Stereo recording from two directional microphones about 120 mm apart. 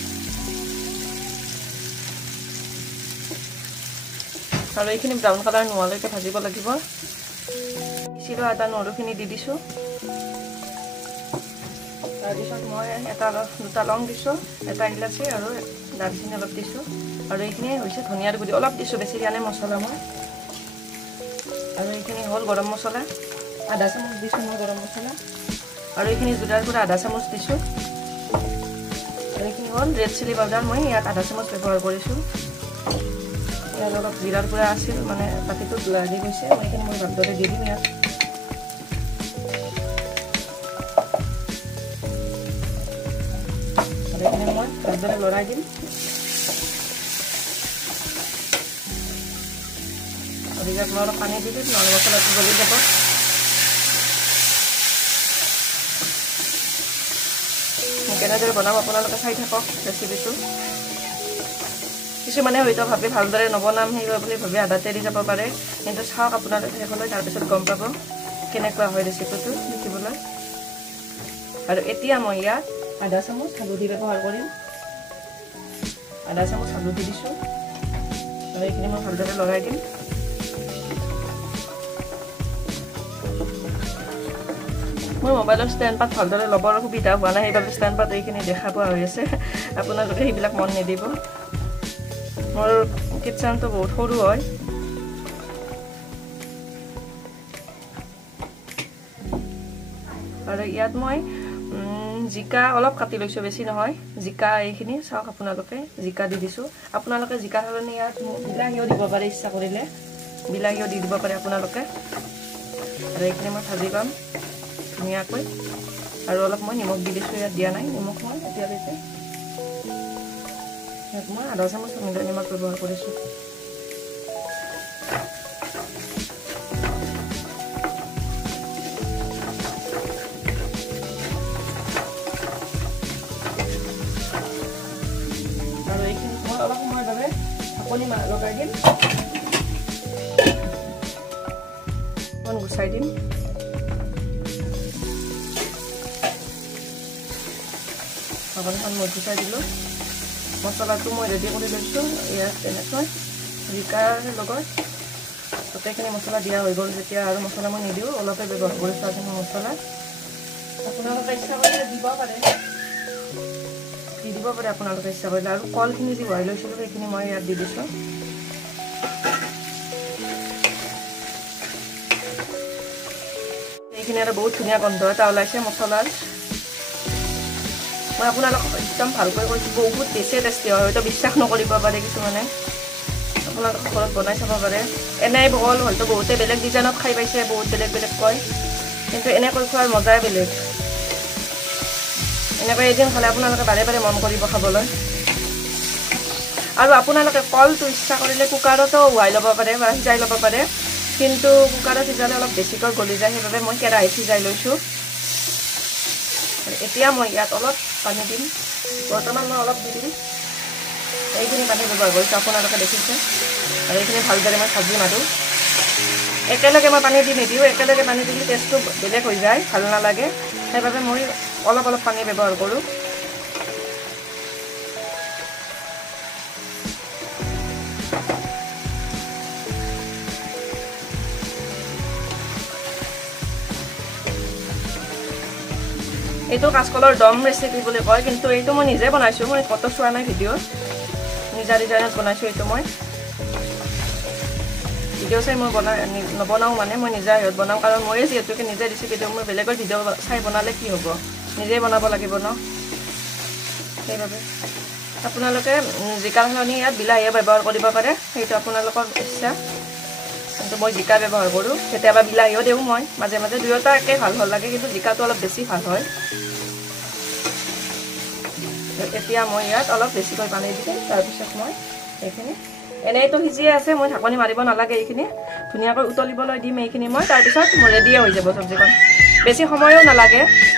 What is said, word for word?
আৰু এইখিনি brown colour নোহোৱালৈকে ভাজিব লাগিব পিছিলো আদা নহৰুখিনি দি দিছো তাৰপিছত মই এটা দুটা লং দিছো এটা ইলাচি আৰু দালচিনি অলপ দিছো আৰু এইখিনি হৈছে ধনিয়াৰ গুড়ি অলপ দিছো বেছি দিয়া নাই মছলা মই আৰু এইখিনি হ'ল গৰম মছলা আধা চামুচ দিছো মই গৰম মছলা আৰু এইখিনি জিৰাৰ গুড়া আধা চামুচ দিছো আৰু এইখিনি হ'ল ৰেড চিলি পাউডাৰ মই ইয়াত আধা চামুচ ব্যৱহাৰ কৰিছো ইয়াত অলপ জিৰাৰ গুড়া আছিল মানে বাতিটোত লাগি গৈছে মই এইখিনি মই ভালদৰে দি দিম ইয়াত আৰু এইখিনি মই ভালদৰে লৰাই দিম আৰু ইয়াত মই অলপ পানী দি দিম নহ'লে মছলাটো গলি যাব কেনেদৰে বনাম আপোনালোকে চাই থাকক ৰেচিপিটো কিছুমানে হয়তো ভাবি ভালদৰে নবনাম সেই বুলি ভাবি আধাতে এৰি যাব পাৰে কিন্তু চাওক আপোনালোকে শেষলৈ তাৰপিছত গম পাব কেনেকুৱা হয় ৰেচিপিটো দেখিবলৈ আৰু এতিয়া মই ইয়াত আধা চামুচ হালধি ব্যৱহাৰ কৰিম আধা চামুচ হালধি দিছোঁ আৰু এইখিনি মই ভালদৰে লৰাই দিম মই মোবাইলৰ ষ্টেণ্ড পাত ভালদৰে ল'বৰ সুবিধা হোৱা নাই সেইবাবে ষ্টেণ্ড পাত এইখিনি দেখা পোৱা হৈ আছে আপোনালোকে সেইবিলাক মন নিদিব মোৰ কিটচেনটো বহুত সৰু হয় আৰু ইয়াত মই জিকা অলপ কাটি লৈছোঁ বেছি নহয় জিকা এইখিনি চাওক আপোনালোকে জিকা দি দিছোঁ আপোনালোকে জিকা সলনি ইয়াত বিলাহীও দিব পাৰে ইচ্ছা কৰিলে বিলাহীও দি দিব পাৰে আপোনালোকে আৰু এইখিনি মই ভাজি পাম ধুনীয়াকৈ আৰু অলপ মই নিমখ দি দিছোঁ ইয়াত দিয়া নাই নিমখ মই এতিয়ালৈকে ইয়াত মই আধা চামুচ নিমখ ব্যৱহাৰ কৰিছোঁ আৰু এইখিনি মই অলপ সময়ৰ বাবে ঢাকনি লগাই দিম অকণ গুচাই দিম অকণমান মই গুচাই দিলোঁ মছলাটো মই ৰেডি কৰি লৈছোঁ ইয়াত তেনেকৈ জিকাৰ লগত গোটেইখিনি মছলা দিয়া হৈ গ'ল যেতিয়া আৰু মছলা মই নিদিওঁ অলপে ব্যৱহাৰ কৰিছোঁ আজি মই মছলা আপোনালোকে ইচ্ছা কৰিলে দিব পাৰে দি দিব পাৰে আপোনালোকে ইচ্ছা কৰিলে আৰু কলখিনি যি বহাই লৈছিলোঁ সেইখিনি মই ইয়াত দি দিছোঁ এইখিনি আৰু বহুত ধুনীয়া গন্ধ এটা ওলাইছে মছলাৰ মই আপোনালোকক একদম ভালকৈ কৈছোঁ বহুত বেছি টেষ্টি হয় হয়তো বিশ্বাস নকৰিব পাৰে কিছুমানে আপোনালোকে ঘৰত বনাই চাব পাৰে এনেই বহল হয়তো বহুতে বেলেগ ডিজাইনত খাই পাইছে বহুত বেলেগ বেলেগ কয় কিন্তু এনেকৈ খোৱাৰ মজাই বেলেগ এনেকৈ এদিন খালে আপোনালোকে বাৰে বাৰে মন কৰিব খাবলৈ আৰু আপোনালোকে কলটো ইচ্ছা কৰিলে কুকাৰতো উহাই ল'ব পাৰে বা সিজাই ল'ব পাৰে কিন্তু কুকাৰত সিজালে অলপ বেছিকৈ গলি যায় সেইবাবে মই কেৰাহীত সিজাই লৈছোঁ এতিয়া মই ইয়াত অলপ পানী দিম বৰ্তমান মই অলপ দি দিম এইখিনি পানী ব্যৱহাৰ কৰিছোঁ আপোনালোকে দেখিছে আৰু এইখিনি ভালদৰে মই ভাজিম আৰু একেলগে মই পানী দি নিদিওঁ একেলগে পানী দিলে টেষ্টটো বেলেগ হৈ যায় ভাল নালাগে সেইবাবে মই অলপ অলপ পানী ব্যৱহাৰ কৰোঁ এইটো কাঁচকলৰ দম ৰেচিপি বুলি কয় কিন্তু এইটো মই নিজে বনাইছোঁ মই ফটো চোৱা নাই ভিডিঅ' নিজা ডিজাইনত বনাইছোঁ এইটো মই ভিডিঅ' চাই মই বনাই নবনাওঁ মানে মই নিজে সিহঁত বনাওঁ কাৰণ মই যিহেতুকে নিজে ৰেচিপি দিওঁ মই বেলেগৰ ভিডিঅ' চাই বনালে কি হ'ব নিজেই বনাব লাগিব ন সেইবাবে আপোনালোকে জিকাৰ সলনি ইয়াত বিলাহীও ব্যৱহাৰ কৰিব পাৰে সেইটো আপোনালোকৰ ইচ্ছা কিন্তু মই জিকা ব্যৱহাৰ কৰোঁ কেতিয়াবা বিলাহীও দিওঁ মই মাজে মাজে দুয়োটা একে ভাল ভাল লাগে কিন্তু জিকাটো অলপ বেছি ভাল হয় এতিয়া মই ইয়াত অলপ বেছিকৈ পানী দিম তাৰপিছত মই এইখিনি এনেইতো সিজিয়ে আছে মই ঢাকনি মাৰিব নালাগে এইখিনি ধুনীয়াকৈ উতলিবলৈ দিম এইখিনি মই তাৰপিছত মোৰ ৰেডিয়ে হৈ যাব চব্জিখন বেছি সময়ো নালাগে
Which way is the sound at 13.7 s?
5° right (ahead or behind).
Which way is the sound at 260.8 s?
Centre (ahead or behind).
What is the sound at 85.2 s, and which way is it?
Speech, 5° right (ahead or behind).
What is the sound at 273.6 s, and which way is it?
Speech, 15° right (ahead or behind).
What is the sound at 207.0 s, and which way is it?
Speech, 5° left (ahead or behind).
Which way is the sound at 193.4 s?
15° right (ahead or behind).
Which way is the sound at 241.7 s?
5° left (ahead or behind).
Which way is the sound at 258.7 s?
Centre (ahead or behind).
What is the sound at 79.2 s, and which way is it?
Speech, centre (ahead or behind).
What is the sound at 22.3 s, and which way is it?
Speech, centre (ahead or behind).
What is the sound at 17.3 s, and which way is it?
Speech, 10° right (ahead or behind).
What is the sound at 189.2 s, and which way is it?
Speech, 10° right (ahead or behind).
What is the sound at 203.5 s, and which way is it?
Speech, 5° right (ahead or behind).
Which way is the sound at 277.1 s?
5° left (ahead or behind).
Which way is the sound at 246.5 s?
5° left (ahead or behind).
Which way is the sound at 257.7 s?
15° left (ahead or behind).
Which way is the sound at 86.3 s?
25° right (ahead or behind).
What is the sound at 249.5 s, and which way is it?
Speech, 5° left (ahead or behind).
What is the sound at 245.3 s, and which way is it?
Speech, 10° left (ahead or behind).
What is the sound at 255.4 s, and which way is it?
Speech, 5° left (ahead or behind).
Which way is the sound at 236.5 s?
5° left (ahead or behind).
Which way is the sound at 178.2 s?
Centre (ahead or behind).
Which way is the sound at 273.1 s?
30° right (ahead or behind).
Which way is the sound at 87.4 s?
15° left (ahead or behind).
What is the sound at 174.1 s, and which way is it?
Speech, 10° right (ahead or behind).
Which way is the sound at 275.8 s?
25° left (ahead or behind).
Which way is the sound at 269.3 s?
5° left (ahead or behind).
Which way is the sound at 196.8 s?
5° left (ahead or behind).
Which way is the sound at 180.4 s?
5° left (ahead or behind).